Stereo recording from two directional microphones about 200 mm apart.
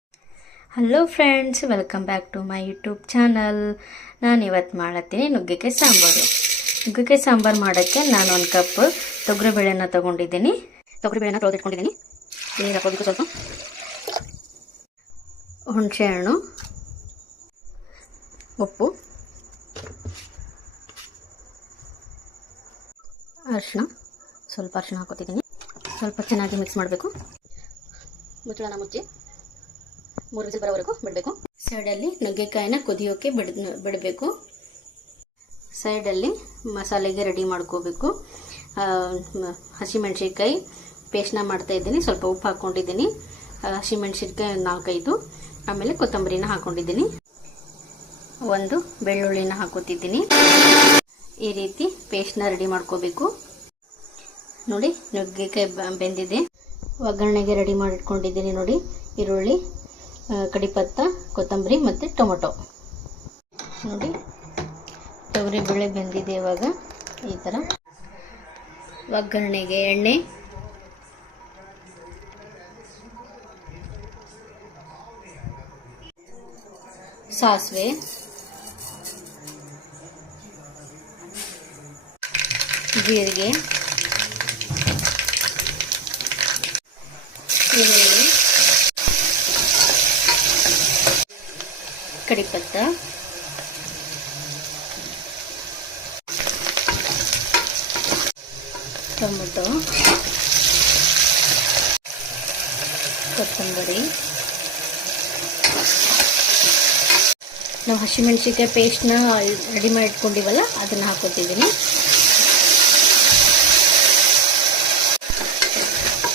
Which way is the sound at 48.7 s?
5° left (ahead or behind).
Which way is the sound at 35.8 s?
10° left (ahead or behind).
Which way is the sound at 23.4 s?
20° left (ahead or behind).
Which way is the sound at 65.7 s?
Centre (ahead or behind).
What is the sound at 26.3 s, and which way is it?
Speech, 20° left (ahead or behind).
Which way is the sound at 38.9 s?
10° left (ahead or behind).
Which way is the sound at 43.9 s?
5° left (ahead or behind).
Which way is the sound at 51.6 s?
30° left (ahead or behind).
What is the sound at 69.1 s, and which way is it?
A woman's voice, 35° left (ahead or behind).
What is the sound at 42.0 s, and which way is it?
A woman's voice, 5° left (ahead or behind).